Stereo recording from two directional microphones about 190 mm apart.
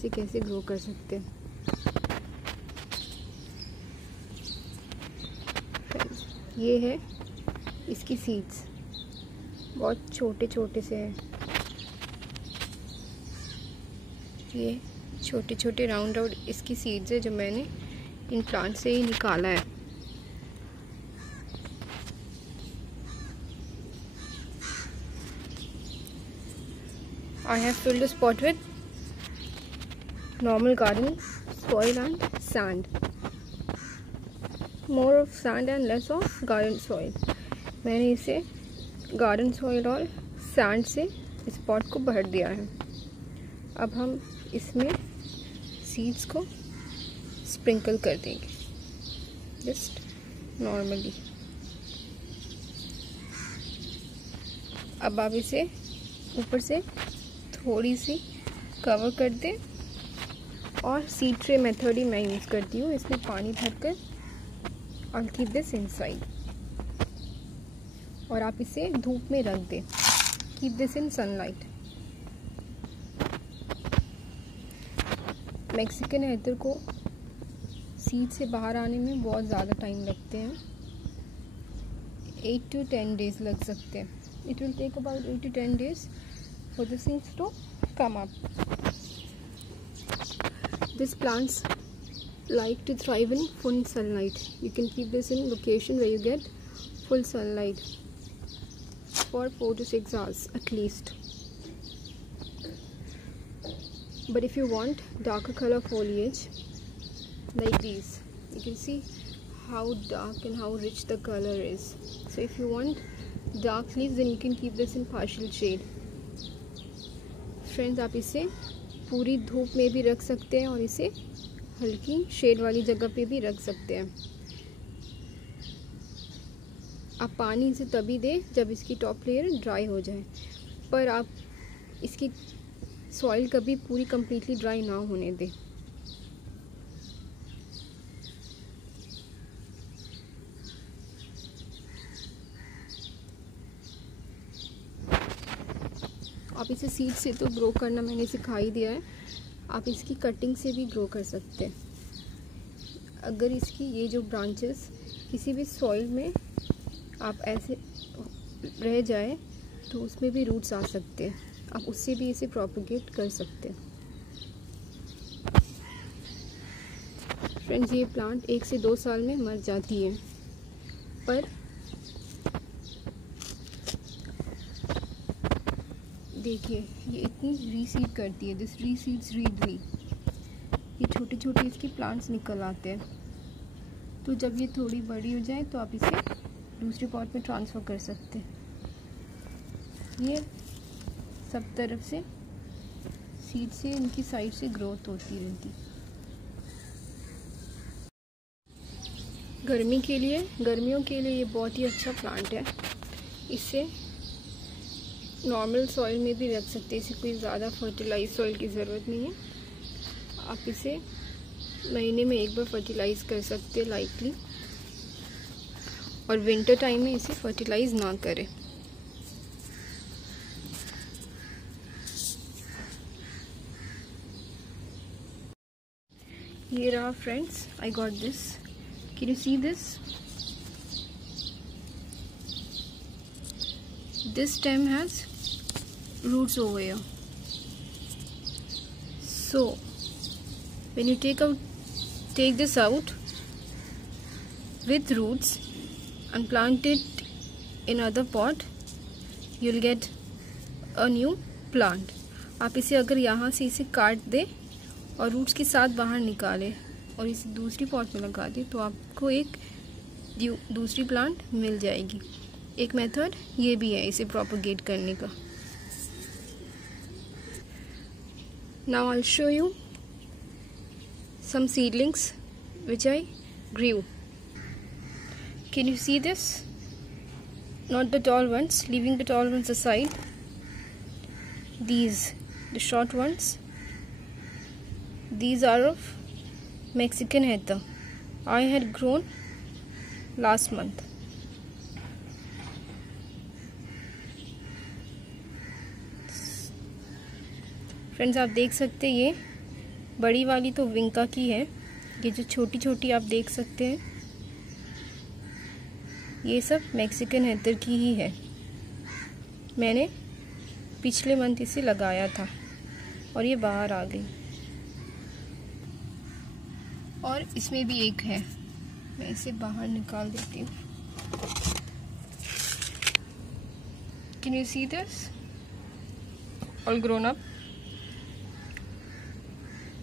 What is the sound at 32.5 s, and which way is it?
Speech, 10° left (ahead or behind).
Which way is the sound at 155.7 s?
10° left (ahead or behind).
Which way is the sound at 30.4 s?
5° left (ahead or behind).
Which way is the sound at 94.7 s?
15° left (ahead or behind).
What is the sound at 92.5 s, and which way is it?
A woman's voice, 25° left (ahead or behind).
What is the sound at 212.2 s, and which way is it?
Speech, 10° left (ahead or behind).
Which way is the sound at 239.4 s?
10° right (ahead or behind).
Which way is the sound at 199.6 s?
Centre (ahead or behind).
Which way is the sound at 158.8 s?
10° left (ahead or behind).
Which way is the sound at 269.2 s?
20° left (ahead or behind).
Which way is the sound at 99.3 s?
5° left (ahead or behind).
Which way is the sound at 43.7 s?
10° left (ahead or behind).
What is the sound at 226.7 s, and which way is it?
Speech, 5° left (ahead or behind).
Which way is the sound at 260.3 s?
5° right (ahead or behind).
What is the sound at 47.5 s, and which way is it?
A woman's voice, centre (ahead or behind).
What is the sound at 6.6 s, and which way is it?
Speech, 10° left (ahead or behind).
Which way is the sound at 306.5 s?
5° right (ahead or behind).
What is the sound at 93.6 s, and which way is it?
Speech, 10° left (ahead or behind).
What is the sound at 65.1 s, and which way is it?
Speech, 10° left (ahead or behind).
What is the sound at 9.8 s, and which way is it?
Speech, 5° left (ahead or behind).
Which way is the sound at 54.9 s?
Centre (ahead or behind).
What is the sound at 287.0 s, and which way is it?
Speech, centre (ahead or behind).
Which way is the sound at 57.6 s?
5° right (ahead or behind).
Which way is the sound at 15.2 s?
Centre (ahead or behind).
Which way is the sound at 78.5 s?
10° left (ahead or behind).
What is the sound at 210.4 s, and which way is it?
Speech, 5° left (ahead or behind).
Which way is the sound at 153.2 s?
25° left (ahead or behind).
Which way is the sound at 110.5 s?
15° left (ahead or behind).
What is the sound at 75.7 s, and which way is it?
Speech, 10° left (ahead or behind).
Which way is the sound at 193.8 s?
20° left (ahead or behind).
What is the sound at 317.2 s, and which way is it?
Speech, centre (ahead or behind).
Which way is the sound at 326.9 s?
5° right (ahead or behind).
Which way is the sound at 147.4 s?
30° left (ahead or behind).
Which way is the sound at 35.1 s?
5° left (ahead or behind).